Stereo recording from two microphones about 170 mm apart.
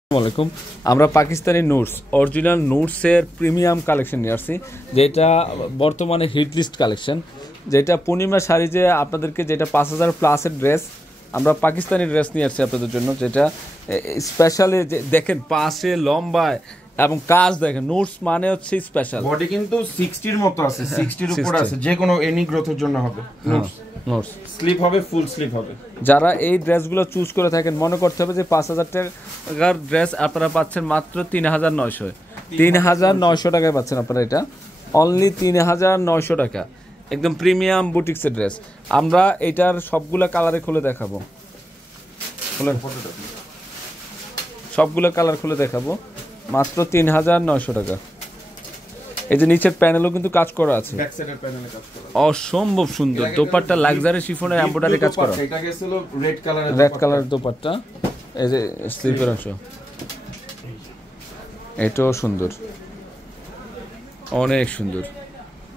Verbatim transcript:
আসসালামু আমরা Pakistani notes original নোটসের premium collection নিয়ে আসছি, যেটা বর্তমানে হিটলিস্ট কালেকশন, যেটা পূর্ণিমা শাড়ি যে আপনাদেরকে যেটা পাঁচ হাজার প্লাসের ড্রেস, আমরা পাকিস্তানি ড্রেস নিয়ে আসছি আপনাদের জন্য, যেটা স্পেশালি দেখেন পাশে লম্বায় এবং কাজ দেখেন, নোটস মানে হচ্ছে স্পেশাল। বডি কিন্তু ষাট এর মতো আছে, ষাট এর উপর আছে, যে কোনো এনি গ্রোথের জন্য হবে। নোটস নোটস স্লিপ হবে, ফুল স্লিপ হবে। যারা এই ড্রেসগুলো চুজ করে থাকেন মনে করতে হবে যে পাঁচ হাজার টাকার ড্রেস আপনারা পাচ্ছেন মাত্র তিন হাজার নয়শো তিন হাজার নয়শো টাকায় পাচ্ছেন আপনারা, এটা অনলি তিন হাজার নয়শো টাকা, একদম প্রিমিয়াম বুটিক্সের ড্রেস। আমরা এটার সবগুলা কালারে খুলে দেখাবো, সবগুলো কালার খুলে দেখাবো মাত্র তিন হাজার নয়শো টাকা। এই যে নিচের প্যানেলও কিন্তু কাজ করা আছে, ব্যাক সাইডের প্যানেলে কাজ করা অসম্ভব সুন্দর। দোপাট্টা লাক্সারি শিফনের এমব্রয়ডারি কাজ করা, এটা গেছিল রেড কালারের, রেড কালারের দোপাট্টা। এই যে স্লিপের অংশ এটাও সুন্দর, অনেক সুন্দর।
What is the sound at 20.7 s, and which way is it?
Speech, centre (ahead or behind).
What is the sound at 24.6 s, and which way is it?
Speech, 35° left (ahead or behind).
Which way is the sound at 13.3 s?
10° left (ahead or behind).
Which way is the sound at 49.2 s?
10° left (ahead or behind).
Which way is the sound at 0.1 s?
30° left (ahead or behind).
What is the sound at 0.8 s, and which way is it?
Speech, 15° left (ahead or behind).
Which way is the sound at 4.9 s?
40° left (ahead or behind).